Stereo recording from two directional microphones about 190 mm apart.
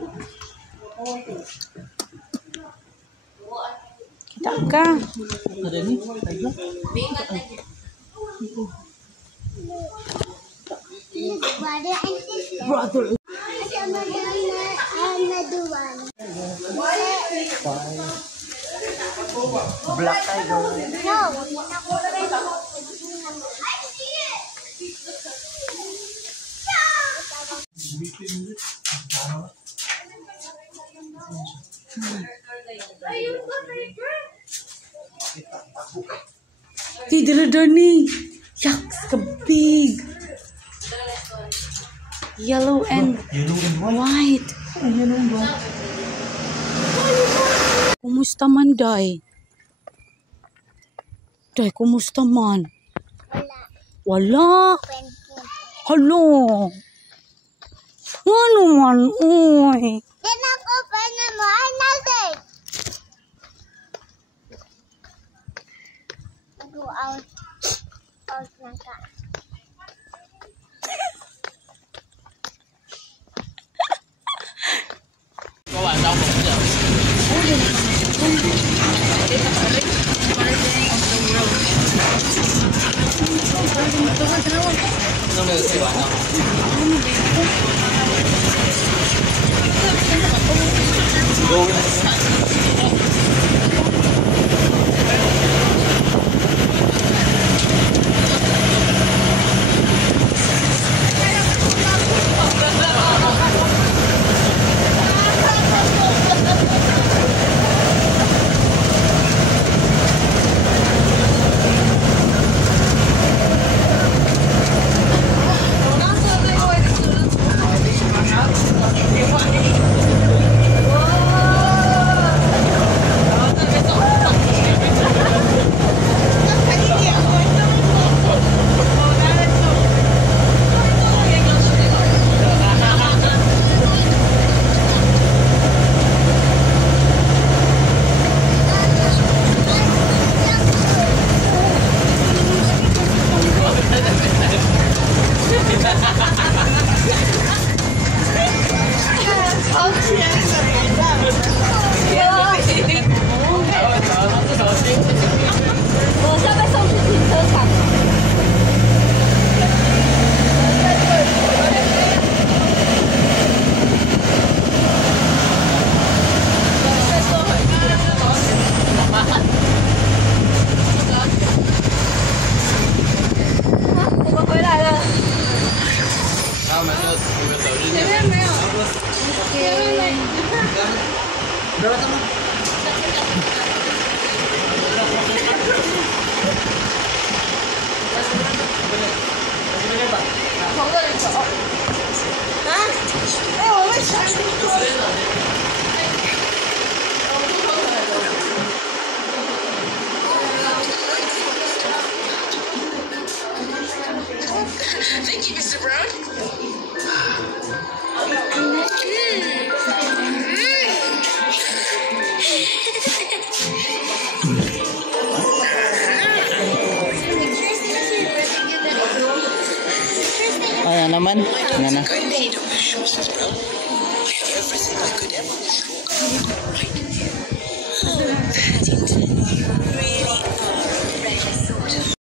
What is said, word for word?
Kita ka. Ada ni. Brother. Another one. Black tiger. No. Tidur Doni. Yucks, big. Yellow and yellow and white. Yellow and white. Kumusta man, Day? Day, kumusta man? Wala. Wala. Hello. Ano man, uy. Then ako pa naman natin. Go out. Out na ka. Berapa teman? Thank you, Mister Brown. Ano naman? Ano na?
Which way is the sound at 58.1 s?
20° right (ahead or behind).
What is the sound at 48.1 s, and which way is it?
Speech, 15° right (ahead or behind).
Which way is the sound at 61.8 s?
25° right (ahead or behind).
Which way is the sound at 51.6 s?
20° right (ahead or behind).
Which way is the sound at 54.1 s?
20° right (ahead or behind).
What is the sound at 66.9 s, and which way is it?
Speech, 10° right (ahead or behind).